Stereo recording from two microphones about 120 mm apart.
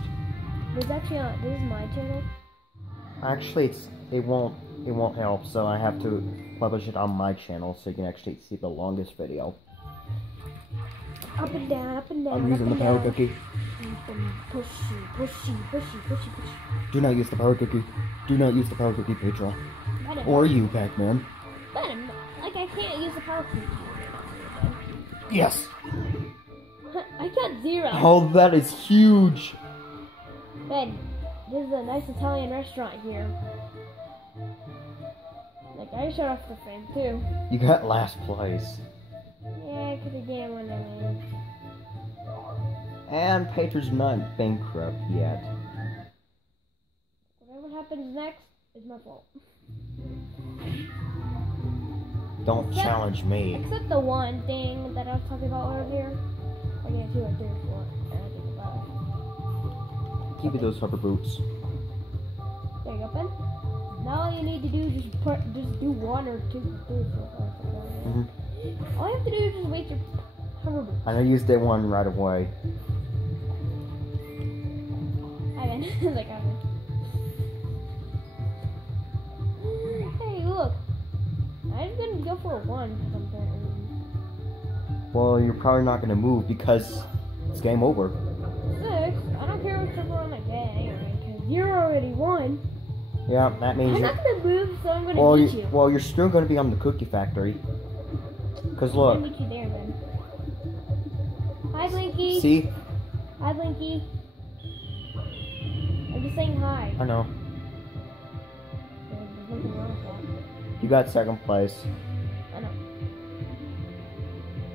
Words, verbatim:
This actually uh, this is my channel. Actually, it's it won't it won't help. So I have to publish it on my channel so you can actually see the longest video. Up and down, up and down. I'm using the power cookie. Pushy, pushy, pushy, pushy, pushy. Do not use the power cookie. Do not use the power cookie, Petra. Or you, Pac-Man. But I'm not, like I can't use the power cookie. Yes. I got zero. Oh, that is huge. Ben, this is a nice Italian restaurant here. Like I shut off the fan too. You got last place. Yeah, because again when I mean. And Petra's not bankrupt yet. Whatever happens next is my fault. Don't except, challenge me. Except the one thing that I was talking about earlier. Oh yeah, two or three or four. I think about it. Keep it those hover boots. There you go, Ben. Now all you need to do is just put, just do one or two, three, four, five, six, seven, eight. Mm-hmm. All you have to do is just wait your hover boots. And I used that one right away. I mean, like I mean. Hey, look. I'm gonna go for a one sometime. Well, you're probably not gonna move because it's game over. Six? I don't care what number on my bed anyway, because you're already won. Yeah, that means I'm not gonna move, so I'm gonna well, beat you. Well, you're still gonna be on the Cookie Factory. Cause look. I'm gonna meet you there then. Hi, Blinky. See? Hi, Blinky. I'm just saying hi. I know. There's nothing wrong with that. You got second place. I know.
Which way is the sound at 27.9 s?
60° left (ahead or behind).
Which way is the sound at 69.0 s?
35° right (ahead or behind).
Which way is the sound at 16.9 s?
65° left (ahead or behind).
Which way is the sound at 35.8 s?
40° right (ahead or behind).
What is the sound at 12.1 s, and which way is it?
Speech, 35° right (ahead or behind).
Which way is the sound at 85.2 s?
45° left (ahead or behind).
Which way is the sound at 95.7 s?
55° left (ahead or behind).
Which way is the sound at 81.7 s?
35° right (ahead or behind).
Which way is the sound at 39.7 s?
35° right (ahead or behind).